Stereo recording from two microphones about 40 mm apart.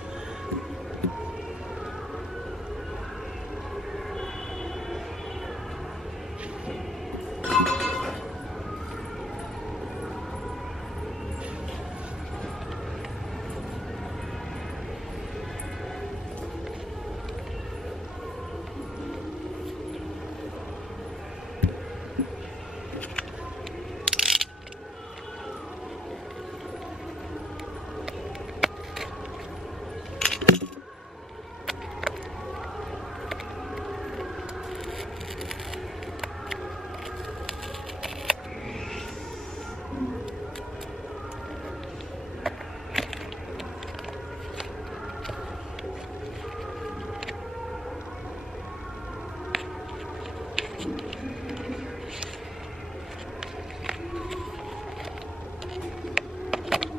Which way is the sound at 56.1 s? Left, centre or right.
Centre.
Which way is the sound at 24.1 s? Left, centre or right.
Centre.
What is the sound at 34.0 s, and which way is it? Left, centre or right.
Siren, centre.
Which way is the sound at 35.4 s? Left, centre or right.
Centre.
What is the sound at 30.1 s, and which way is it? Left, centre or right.
Keys jangling, centre.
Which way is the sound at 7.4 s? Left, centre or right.
Centre.